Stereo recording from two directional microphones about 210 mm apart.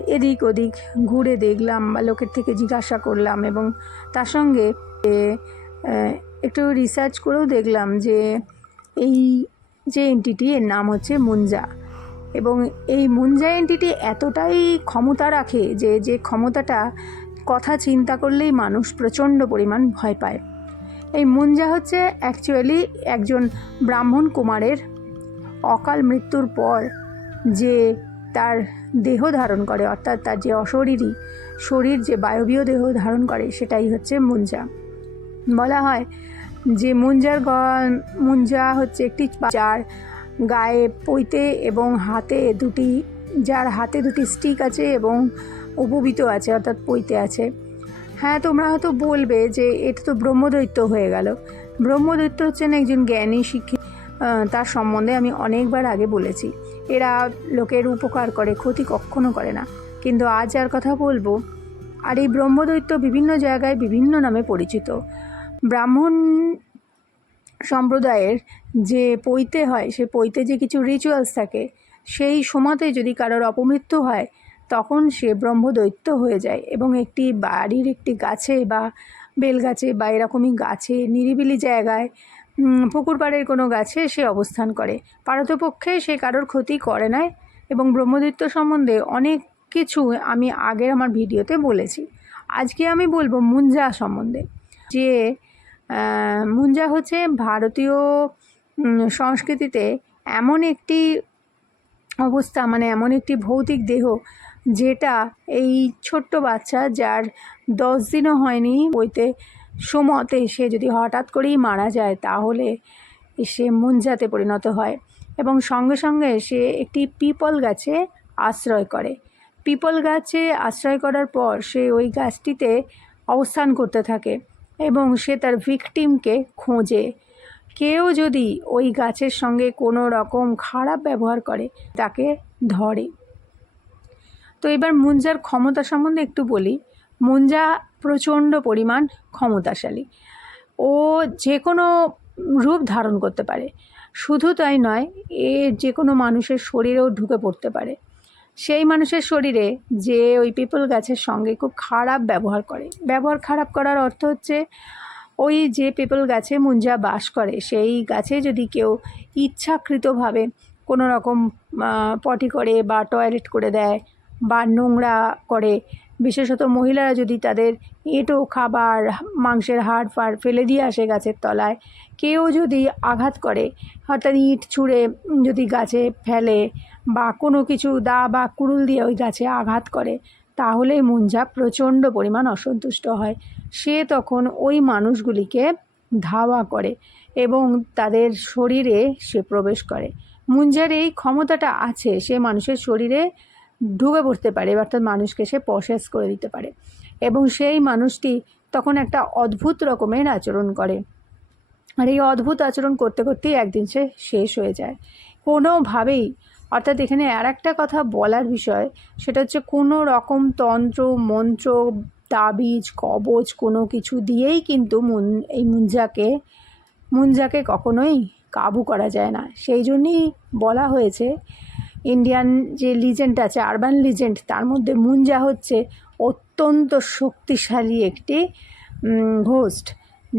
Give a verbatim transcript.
এদিক ওদিক ঘুরে দেখলাম বা লোকের থেকে জিজ্ঞাসা করলাম এবং তার সঙ্গে একটু রিসার্চ করেও দেখলাম যে এই যে এন্টিটি এর নাম হচ্ছে মুঞ্জা এবং এই মুঞ্জা এন্টিটি এতটাই ক্ষমতা রাখে যে যে ক্ষমতাটা কথা চিন্তা করলেই মানুষ প্রচণ্ড পরিমাণ ভয় পায়। এই মুঞ্জা হচ্ছে অ্যাকচুয়ালি একজন ব্রাহ্মণ কুমারের অকাল মৃত্যুর পর যে তার দেহ ধারণ করে, অর্থাৎ তার যে অশরীরী শরীর যে বায়বীয় দেহ ধারণ করে সেটাই হচ্ছে মুঞ্জা। বলা হয় যে মুঞ্জার মুঞ্জা হচ্ছে একটি যার গায়ে পৈতে এবং হাতে দুটি যার হাতে দুটি স্টিক আছে এবং উপবিত আছে অর্থাৎ পৈতে আছে। হ্যাঁ, তোমরা হয়তো বলবে যে এটা তো ব্রহ্মদৈত্য হয়ে গেল। ব্রহ্মদৈত্য হচ্ছেন একজন জ্ঞানী শিক্ষিত, তার সম্বন্ধে আমি অনেকবার আগে বলেছি। এরা লোকের উপকার করে, ক্ষতি কখনো করে না। কিন্তু আজ আর কথা বলবো, আর এই ব্রহ্মদৈত্য বিভিন্ন জায়গায় বিভিন্ন নামে পরিচিত। ব্রাহ্মণ সম্প্রদায়ের যে পৈতে হয়, সে পৈতে যে কিছু রিচুয়ালস থাকে, সেই সময়তে যদি কারোর অপমৃত্যু হয় তখন সে ব্রহ্মদৈত্য হয়ে যায় এবং একটি বাড়ির একটি গাছে বা বেলগাছে বা এরকমই গাছে, নিরিবিলি জায়গায়, পুকুর পাড়ের কোনো গাছে সে অবস্থান করে। পারতপক্ষে সে কারোর ক্ষতি করে না এবং ব্রহ্মদৈত্য সম্বন্ধে অনেক কিছু আমি আগের আমার ভিডিওতে বলেছি। আজকে আমি বলবো মুঞ্জা সম্বন্ধে। যে মুঞ্জা হচ্ছে ভারতীয় সংস্কৃতিতে এমন একটি অবস্থা, মানে এমন একটি ভৌতিক দেহ যেটা এই ছোট্ট বাচ্চা যার দশ দিনও হয়নি বইতে সময়তে সে যদি হঠাৎ করেই মারা যায় তাহলে সে মুঞ্জাতে পরিণত হয় এবং সঙ্গে সঙ্গে সে একটি পিপল গাছে আশ্রয় করে। পিপল গাছে আশ্রয় করার পর সে ওই গাছটিতে অবস্থান করতে থাকে এবং সে তার ভিকটিমকে খোঁজে। কেউ যদি ওই গাছের সঙ্গে কোনো রকম খারাপ ব্যবহার করে তাকে ধরে। তো এবার মুঞ্জার ক্ষমতা সম্বন্ধে একটু বলি। মুঞ্জা প্রচণ্ড পরিমাণ ক্ষমতাশালী, ও যে কোনো রূপ ধারণ করতে পারে। শুধু তাই নয়, এ যে কোনো মানুষের শরীরেও ঢুকে পড়তে পারে। সেই মানুষের শরীরে যে ওই পিপল গাছের সঙ্গে খুব খারাপ ব্যবহার করে, ব্যবহার খারাপ করার অর্থ হচ্ছে ওই যে পিপল গাছে মুঞ্জা বাস করে সেই গাছে যদি কেউ ইচ্ছাকৃতভাবে কোনো রকম পটি করে বা টয়লেট করে দেয় বা নোংরা করে, বিশেষত মহিলারা যদি তাদের এঁটো খাবার মাংসের হাড় ফাড় ফেলে দিয়ে আসে গাছের তলায়, কেউ যদি আঘাত করে অর্থাৎ ইট ছুঁড়ে যদি গাছে ফেলে বা কোনো কিছু দা বা কুড়ুল দিয়ে ওই গাছে আঘাত করে, তাহলে মুঞ্জা প্রচণ্ড পরিমাণ অসন্তুষ্ট হয়। সে তখন ওই মানুষগুলিকে ধাওয়া করে এবং তাদের শরীরে সে প্রবেশ করে। মুঞ্জার এই ক্ষমতাটা আছে, সে মানুষের শরীরে ঢুকে পড়তে পারে, অর্থাৎ মানুষকে সে পসেস করে দিতে পারে এবং সেই মানুষটি তখন একটা অদ্ভুত রকমের আচরণ করে। আর এই অদ্ভুত আচরণ করতে করতেই একদিন সে শেষ হয়ে যায় কোনোভাবেই। অর্থাৎ এখানে আর একটা কথা বলার বিষয়, সেটা হচ্ছে কোনো রকম তন্ত্র মন্ত্র তাবিজ কবচ কোনো কিছু দিয়েই কিন্তু মুন এই মুঞ্জাকে মুঞ্জাকে কখনোই কাবু করা যায় না। সেই জন্যই বলা হয়েছে, ইন্ডিয়ান যে লিজেন্ড আছে, আরবান লিজেন্ড, তার মধ্যে মুঞ্জা হচ্ছে অত্যন্ত শক্তিশালী একটি ঘোস্ট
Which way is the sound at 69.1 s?
10° left (ahead or behind).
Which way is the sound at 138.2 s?
5° right (ahead or behind).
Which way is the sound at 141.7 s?
15° right (ahead or behind).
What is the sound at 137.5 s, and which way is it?
Speech, centre (ahead or behind).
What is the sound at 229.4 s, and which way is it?
Speech, centre (ahead or behind).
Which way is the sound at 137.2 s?
10° right (ahead or behind).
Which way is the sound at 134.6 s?
Centre (ahead or behind).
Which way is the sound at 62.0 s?
15° left (ahead or behind).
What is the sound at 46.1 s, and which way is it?
Speech, 15° left (ahead or behind).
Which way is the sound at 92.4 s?
10° left (ahead or behind).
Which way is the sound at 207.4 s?
10° right (ahead or behind).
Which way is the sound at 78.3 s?
Centre (ahead or behind).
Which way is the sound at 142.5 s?
Centre (ahead or behind).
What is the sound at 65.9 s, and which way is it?
Speech, 5° left (ahead or behind).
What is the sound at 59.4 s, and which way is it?
Speech, 15° left (ahead or behind).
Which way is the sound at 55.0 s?
15° left (ahead or behind).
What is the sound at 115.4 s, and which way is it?
A woman's voice, 5° left (ahead or behind).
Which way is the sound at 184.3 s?
10° right (ahead or behind).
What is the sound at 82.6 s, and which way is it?
A woman's voice, centre (ahead or behind).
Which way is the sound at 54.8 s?
Centre (ahead or behind).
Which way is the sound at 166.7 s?
10° right (ahead or behind).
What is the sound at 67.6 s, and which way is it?
Speech, 10° left (ahead or behind).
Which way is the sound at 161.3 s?
Centre (ahead or behind).